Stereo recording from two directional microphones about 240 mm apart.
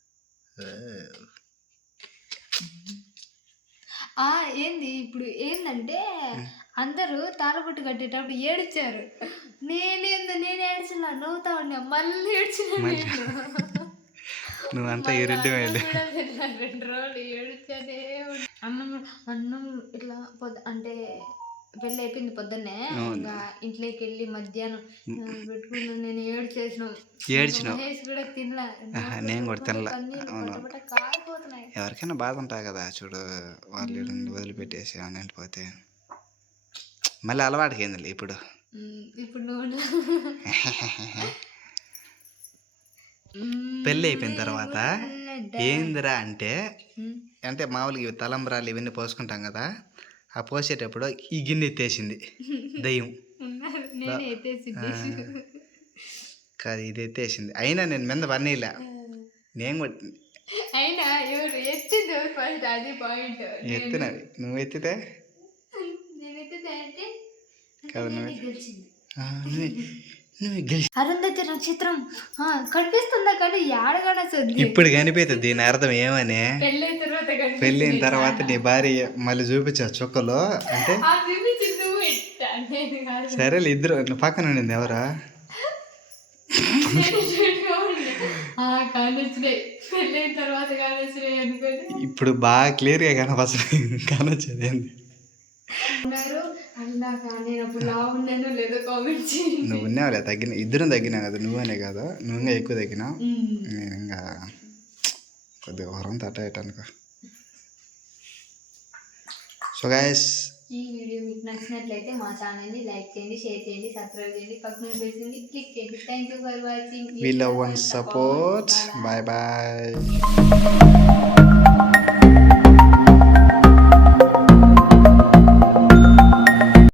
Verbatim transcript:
ఆ! ఏంది ఇప్పుడు ఏందంటే అందరూ తాళబొట్టు కట్టేటప్పుడు ఏడిచారు. నేనేందో నేను ఏడ్చలా నవ్వుతా ఉన్నా. మళ్ళీ ఏడ్చిన నేను. నువ్వంతా ఇరుడ్డమేలే. రెండు రోజులు ఏడ్చానే అమ్మమ్మ అన్నం ఇట్లా పొద్దు అంటే పెళ్ళి అయిపోయింది పొద్దున్నే. ఇంకా ఇంట్లోకి వెళ్ళి మధ్యాహ్నం పెట్టుకున్నా నేను ఏడ్చేసినాం. ఏడ్చినావు కూడా తినలా. నేను కూడా తినలా. కాలిపోతున్నాయి. ఎవరికైనా బాధ ఉంటాయి కదా చూడు, వాళ్ళు వదిలిపెట్టేసి అని వెళ్ళిపోతే మళ్ళీ అలవాటుకి ఏంది ఇప్పుడు. ఇప్పుడు పెళ్ళి అయిపోయిన తర్వాత ఏందిరా అంటే అంటే మామూలుగా ఇవి తలంబ్రాలు ఇవన్నీ పోసుకుంటాం కదా, ఆ పోసేటప్పుడు ఈ గిన్నె ఎత్తేసింది దయ్యం కాదు, ఇది ఎత్తేసింది. అయినా నేను మీద పన్నీలే. నేను కూడా ఎత్తినవి. నువ్వు ఎత్తితే అరుంధతి నక్షత్రం కనిపిస్తుందా? కానీ ఏడగడస్తుంది. ఇప్పుడు కనిపిస్తుంది. దీని అర్థం ఏమని, పెళ్ళైన తర్వాత నీ భార్య మళ్ళీ చూపించా చుక్కలు అంటే సరేలే. ఇద్దరు పక్కన ఉండింది ఎవరా ఇప్పుడు బాగా క్లియర్గా కనపడుతుంది. కనొచ్చేది ఏంది నువ్వు ఉన్నావులే, తగ్గిన ఇద్దరం తగ్గినా కదా. నువ్వనే కదా, నువ్వు ఇంకా ఎక్కువ తగ్గినావు. నేను ఇంకా కొద్దిగా వరం తట్ట అనుకో. సో గైస్, ఈ వీడియో మీకు నచ్చినట్లయితే మా ఛానల్ని లైక్ చేయండి, షేర్ చేయండి, సబ్స్క్రైబ్ చేయండి, పక్కన బెల్ సింబల్ క్లిక్ చేయండి. Thank you for watching. We love and support. Bye bye.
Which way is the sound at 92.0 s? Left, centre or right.
Centre.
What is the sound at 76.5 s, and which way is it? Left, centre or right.
Speech, centre.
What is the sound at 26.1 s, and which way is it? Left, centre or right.
Speech, centre.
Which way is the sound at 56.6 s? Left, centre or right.
Centre.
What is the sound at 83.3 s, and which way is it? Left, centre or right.
A man's voice, centre.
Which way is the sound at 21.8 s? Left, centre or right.
Centre.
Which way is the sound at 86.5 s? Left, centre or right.
Centre.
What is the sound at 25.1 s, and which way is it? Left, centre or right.
Speech, centre.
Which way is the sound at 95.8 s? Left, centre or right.
Centre.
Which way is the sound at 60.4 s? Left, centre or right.
Left.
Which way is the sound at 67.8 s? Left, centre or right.
Centre.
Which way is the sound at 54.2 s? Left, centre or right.
Left.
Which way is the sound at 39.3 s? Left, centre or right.
Centre.